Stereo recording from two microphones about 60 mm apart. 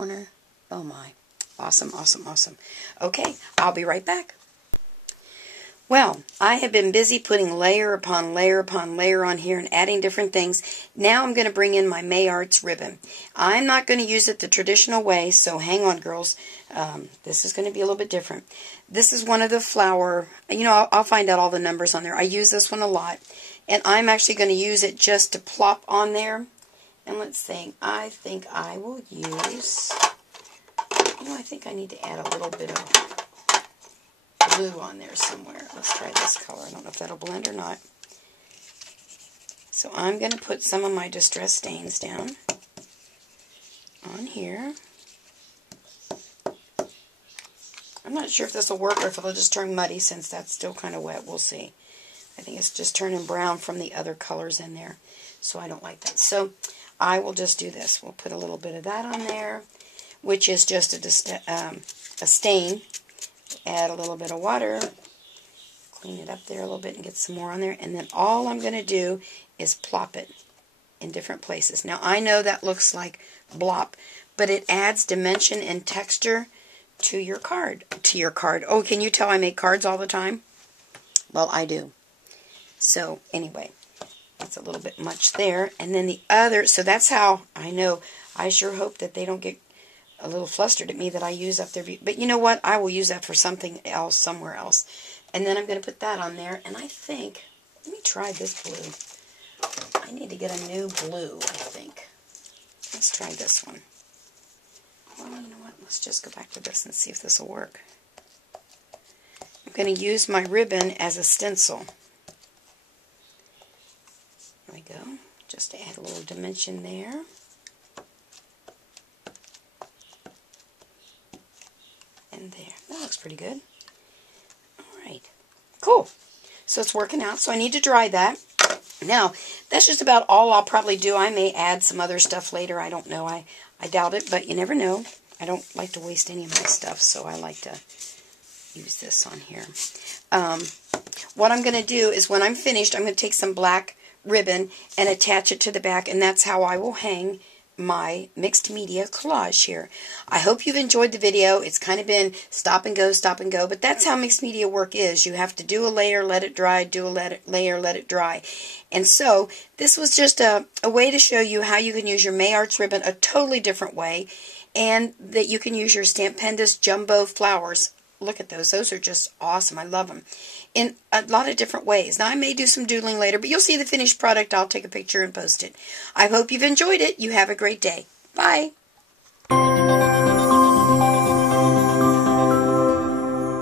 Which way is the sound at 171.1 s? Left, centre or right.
Right.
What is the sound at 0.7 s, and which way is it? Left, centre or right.
Speech, right.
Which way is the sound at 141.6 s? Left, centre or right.
Right.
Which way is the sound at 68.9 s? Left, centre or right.
Right.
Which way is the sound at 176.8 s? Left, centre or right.
Right.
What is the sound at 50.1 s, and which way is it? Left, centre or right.
Speech, centre.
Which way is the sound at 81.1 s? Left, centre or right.
Right.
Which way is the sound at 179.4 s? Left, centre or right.
Centre.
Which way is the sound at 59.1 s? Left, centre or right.
Centre.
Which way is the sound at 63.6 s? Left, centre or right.
Right.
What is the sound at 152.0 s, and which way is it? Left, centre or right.
Speech, right.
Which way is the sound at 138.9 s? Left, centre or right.
Right.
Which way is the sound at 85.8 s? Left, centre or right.
Right.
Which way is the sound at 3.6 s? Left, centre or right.
Right.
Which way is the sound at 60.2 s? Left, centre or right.
Right.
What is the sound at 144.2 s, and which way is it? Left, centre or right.
Speech, right.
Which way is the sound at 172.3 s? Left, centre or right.
Right.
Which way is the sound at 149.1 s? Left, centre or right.
Right.